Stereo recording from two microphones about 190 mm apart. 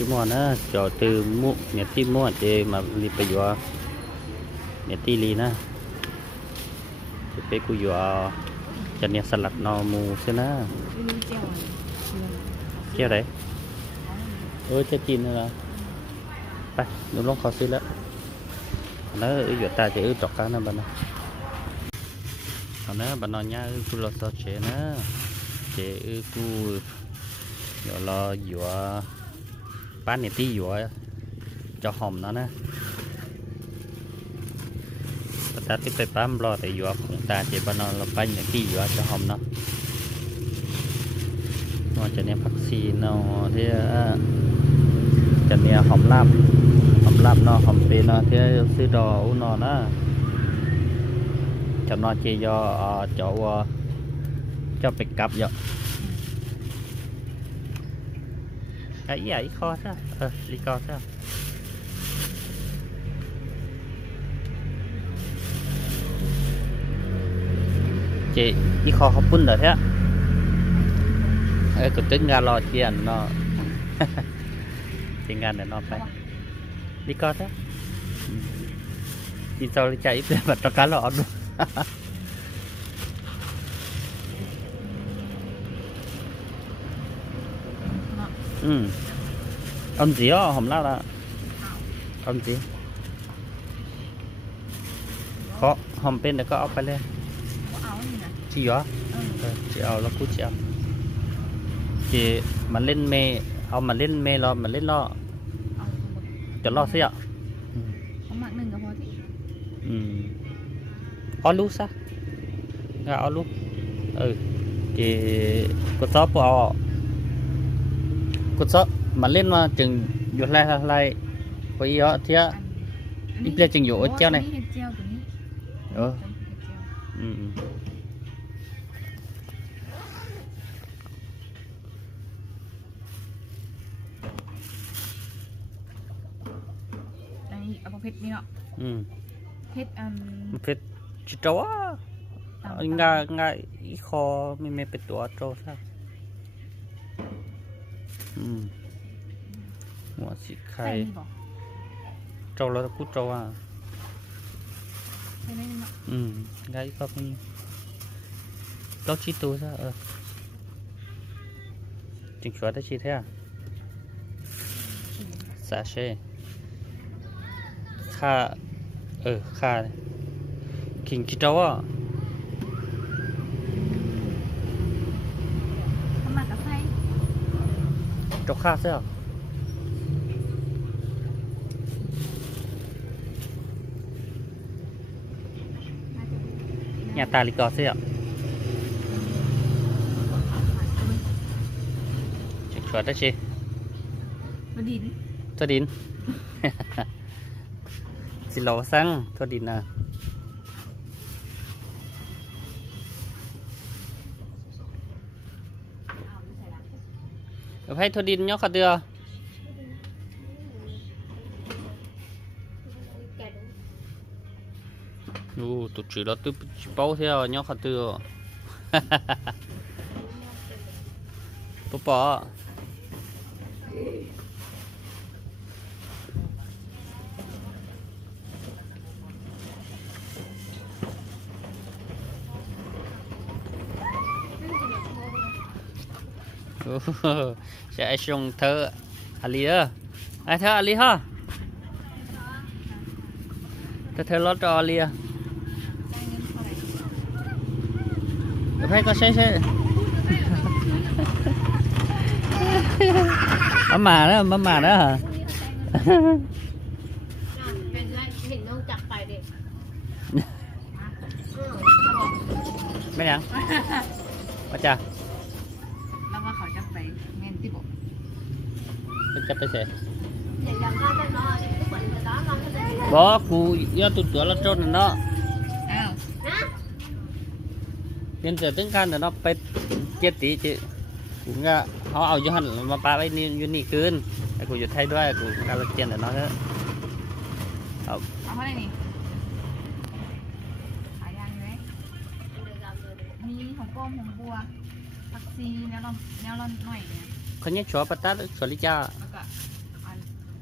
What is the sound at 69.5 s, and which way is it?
Speech, 10° left (ahead or behind).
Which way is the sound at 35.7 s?
5° left (ahead or behind).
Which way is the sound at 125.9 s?
15° left (ahead or behind).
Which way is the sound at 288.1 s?
10° left (ahead or behind).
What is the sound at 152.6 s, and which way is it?
Speech, 5° left (ahead or behind).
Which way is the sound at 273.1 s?
10° left (ahead or behind).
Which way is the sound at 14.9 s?
30° left (ahead or behind).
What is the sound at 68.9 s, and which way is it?
Speech, 15° left (ahead or behind).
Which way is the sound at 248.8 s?
20° left (ahead or behind).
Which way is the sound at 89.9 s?
10° left (ahead or behind).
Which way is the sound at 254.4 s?
10° left (ahead or behind).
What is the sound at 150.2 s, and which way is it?
Speech, 10° left (ahead or behind).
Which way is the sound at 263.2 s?
15° left (ahead or behind).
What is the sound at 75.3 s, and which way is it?
Speech, 10° left (ahead or behind).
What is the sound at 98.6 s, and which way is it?
Speech, 15° left (ahead or behind).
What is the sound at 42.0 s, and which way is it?
Speech, 5° left (ahead or behind).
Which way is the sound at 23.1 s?
Centre (ahead or behind).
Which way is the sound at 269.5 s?
30° left (ahead or behind).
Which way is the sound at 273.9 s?
30° left (ahead or behind).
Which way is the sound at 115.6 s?
10° left (ahead or behind).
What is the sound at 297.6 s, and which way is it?
Speech, 15° left (ahead or behind).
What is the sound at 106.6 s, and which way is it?
Speech, 10° left (ahead or behind).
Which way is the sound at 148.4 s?
15° left (ahead or behind).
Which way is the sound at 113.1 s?
Centre (ahead or behind).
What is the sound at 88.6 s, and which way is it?
Speech, 10° left (ahead or behind).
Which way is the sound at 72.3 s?
10° left (ahead or behind).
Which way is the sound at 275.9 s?
40° left (ahead or behind).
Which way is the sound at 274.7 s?
10° left (ahead or behind).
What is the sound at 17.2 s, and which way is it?
Speech, 20° left (ahead or behind).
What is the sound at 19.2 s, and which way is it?
Speech, 10° left (ahead or behind).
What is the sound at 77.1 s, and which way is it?
Speech, 10° left (ahead or behind).